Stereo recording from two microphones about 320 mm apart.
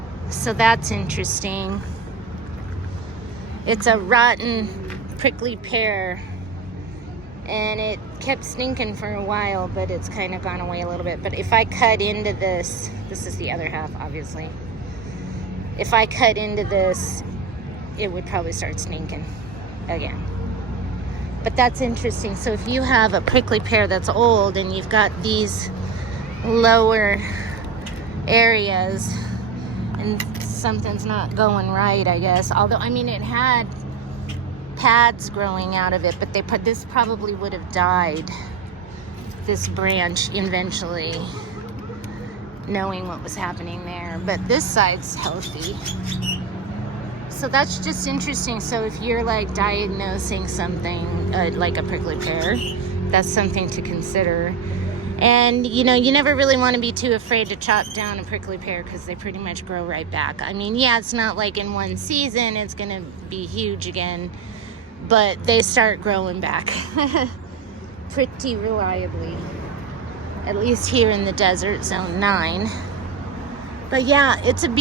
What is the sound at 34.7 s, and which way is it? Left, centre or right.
Speech, right.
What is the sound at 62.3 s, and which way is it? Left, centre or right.
A woman's voice, right.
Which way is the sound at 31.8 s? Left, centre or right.
Right.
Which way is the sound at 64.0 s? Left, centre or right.
Right.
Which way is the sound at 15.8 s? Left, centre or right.
Centre.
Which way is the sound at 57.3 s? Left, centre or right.
Right.